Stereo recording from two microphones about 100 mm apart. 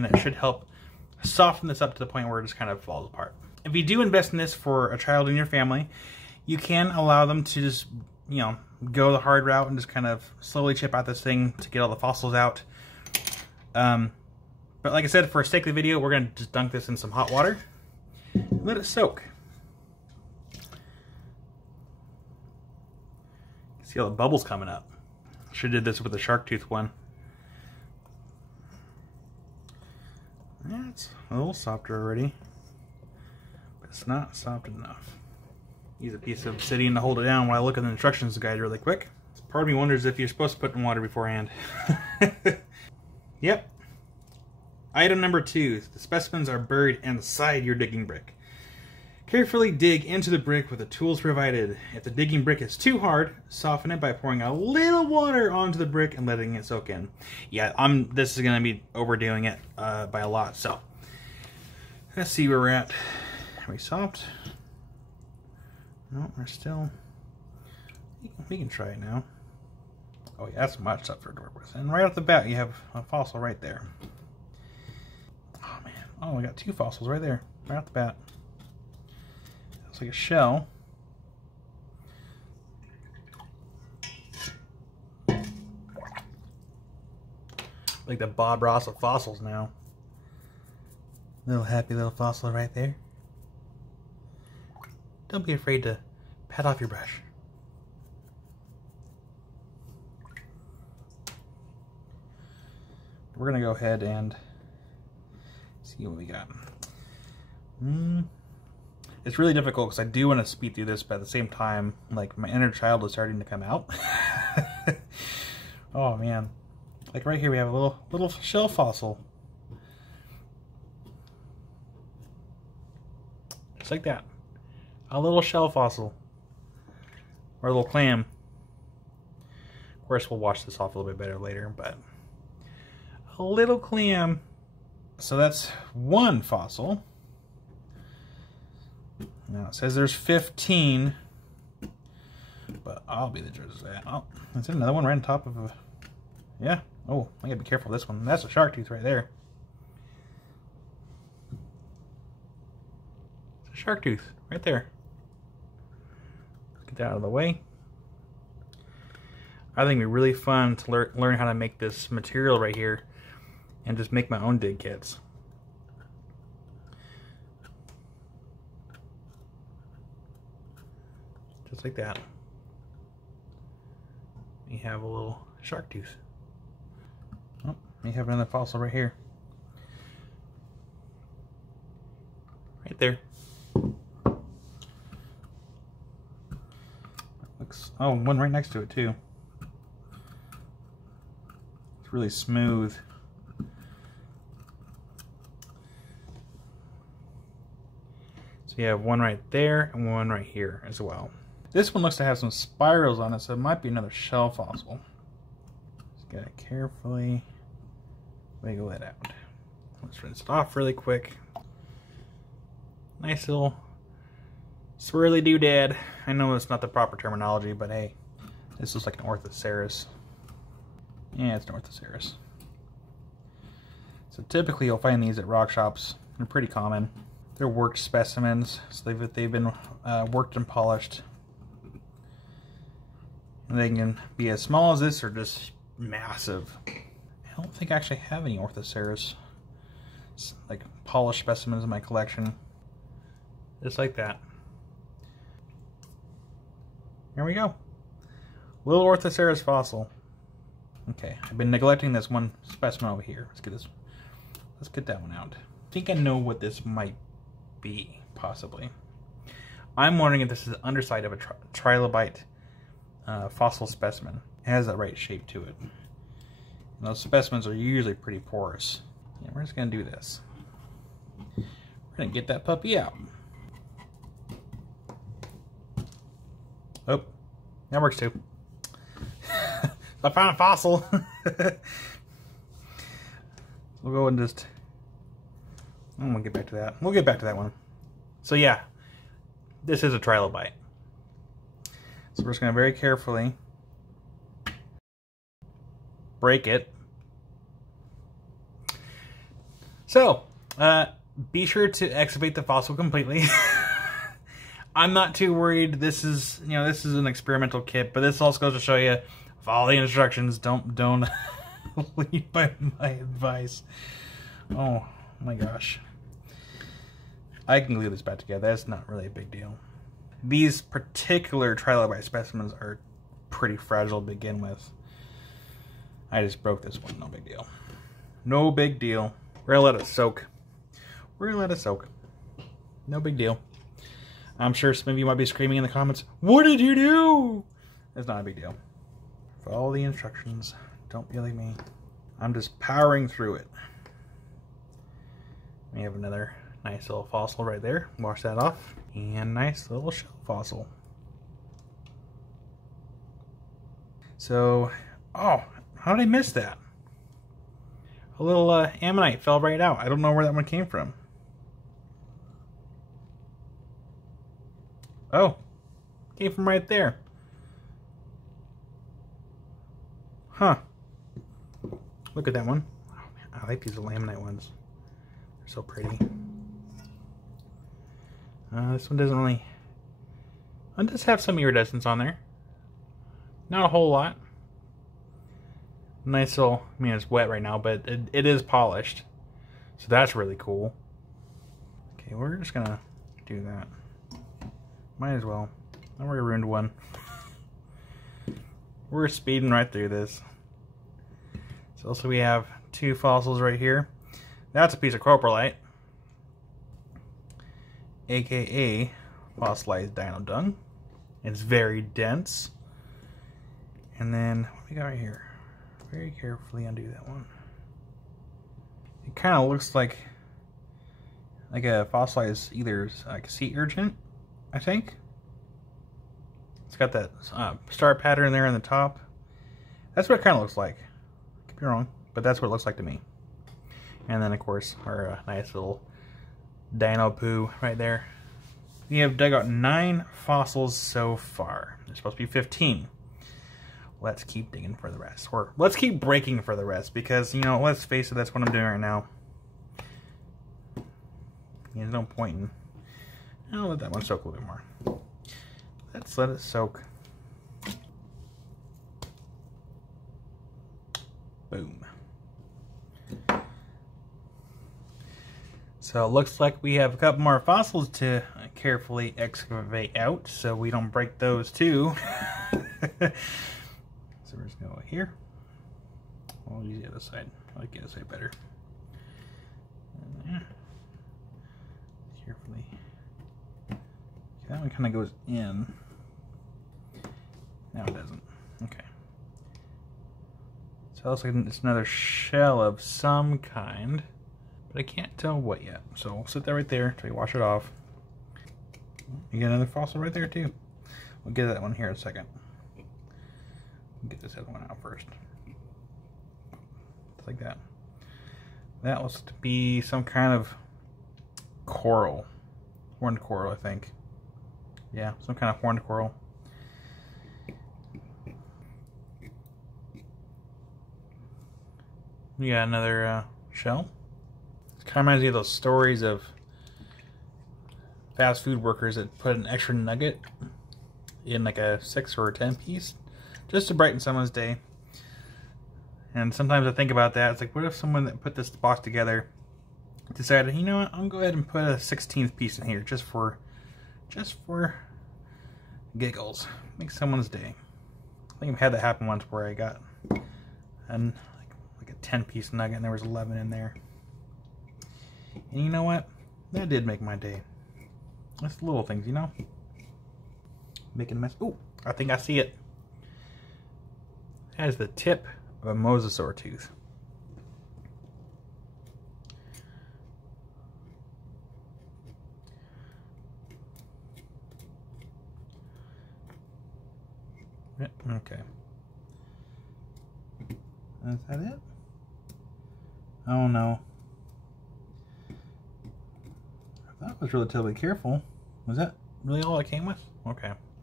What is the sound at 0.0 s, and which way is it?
Speech, 25° left (ahead or behind).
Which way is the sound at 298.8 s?
25° left (ahead or behind).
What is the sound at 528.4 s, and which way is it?
Speech, 50° left (ahead or behind).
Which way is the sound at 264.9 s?
60° left (ahead or behind).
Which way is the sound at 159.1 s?
20° left (ahead or behind).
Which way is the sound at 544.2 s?
35° left (ahead or behind).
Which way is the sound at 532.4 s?
50° left (ahead or behind).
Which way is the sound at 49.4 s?
30° left (ahead or behind).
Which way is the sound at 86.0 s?
5° left (ahead or behind).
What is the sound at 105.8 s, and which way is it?
Speech, 45° left (ahead or behind).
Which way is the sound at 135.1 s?
45° left (ahead or behind).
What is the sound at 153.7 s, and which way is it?
Speech, 15° left (ahead or behind).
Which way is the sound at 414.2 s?
25° left (ahead or behind).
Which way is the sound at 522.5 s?
20° left (ahead or behind).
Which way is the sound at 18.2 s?
25° left (ahead or behind).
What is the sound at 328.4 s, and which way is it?
Speech, 25° left (ahead or behind).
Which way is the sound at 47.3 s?
30° left (ahead or behind).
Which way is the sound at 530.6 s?
50° left (ahead or behind).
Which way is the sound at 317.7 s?
50° left (ahead or behind).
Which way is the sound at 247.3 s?
30° left (ahead or behind).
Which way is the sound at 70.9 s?
35° left (ahead or behind).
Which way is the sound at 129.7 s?
15° left (ahead or behind).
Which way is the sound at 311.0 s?
50° left (ahead or behind).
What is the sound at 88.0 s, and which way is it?
Speech, 30° left (ahead or behind).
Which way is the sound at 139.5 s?
50° left (ahead or behind).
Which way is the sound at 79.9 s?
45° left (ahead or behind).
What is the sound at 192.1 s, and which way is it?
Speech, 35° left (ahead or behind).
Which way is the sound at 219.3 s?
30° left (ahead or behind).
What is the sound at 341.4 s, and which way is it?
Speech, 35° left (ahead or behind).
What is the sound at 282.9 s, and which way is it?
Gasp, 30° left (ahead or behind).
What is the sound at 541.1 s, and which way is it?
Speech, 55° left (ahead or behind).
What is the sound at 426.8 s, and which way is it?
Speech, 25° left (ahead or behind).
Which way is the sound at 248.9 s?
30° left (ahead or behind).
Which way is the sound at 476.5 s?
30° left (ahead or behind).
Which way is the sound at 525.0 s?
50° left (ahead or behind).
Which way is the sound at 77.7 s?
45° left (ahead or behind).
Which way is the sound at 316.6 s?
50° left (ahead or behind).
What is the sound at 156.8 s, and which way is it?
Speech, 20° left (ahead or behind).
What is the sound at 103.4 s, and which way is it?
Speech, 45° left (ahead or behind).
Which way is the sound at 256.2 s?
90° left.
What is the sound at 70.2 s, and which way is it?
Speech, 35° left (ahead or behind).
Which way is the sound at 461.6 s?
30° left (ahead or behind).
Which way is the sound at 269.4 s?
40° left (ahead or behind).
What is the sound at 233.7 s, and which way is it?
Speech, 45° left (ahead or behind).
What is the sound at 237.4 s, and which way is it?
Speech, 55° left (ahead or behind).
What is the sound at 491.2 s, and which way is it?
Speech, 20° left (ahead or behind).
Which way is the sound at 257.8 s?
30° left (ahead or behind).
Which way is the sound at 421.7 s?
20° left (ahead or behind).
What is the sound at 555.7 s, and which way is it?
Speech, 40° left (ahead or behind).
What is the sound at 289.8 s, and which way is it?
Speech, 25° left (ahead or behind).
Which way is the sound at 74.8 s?
35° left (ahead or behind).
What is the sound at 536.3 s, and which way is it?
Speech, 15° left (ahead or behind).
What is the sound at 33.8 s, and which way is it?
Speech, 25° left (ahead or behind).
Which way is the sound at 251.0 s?
50° left (ahead or behind).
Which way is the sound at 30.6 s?
25° left (ahead or behind).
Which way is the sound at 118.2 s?
60° left (ahead or behind).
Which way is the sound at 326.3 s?
65° left (ahead or behind).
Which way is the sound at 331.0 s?
30° left (ahead or behind).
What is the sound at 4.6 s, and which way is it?
Speech, 30° left (ahead or behind).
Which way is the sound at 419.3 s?
30° left (ahead or behind).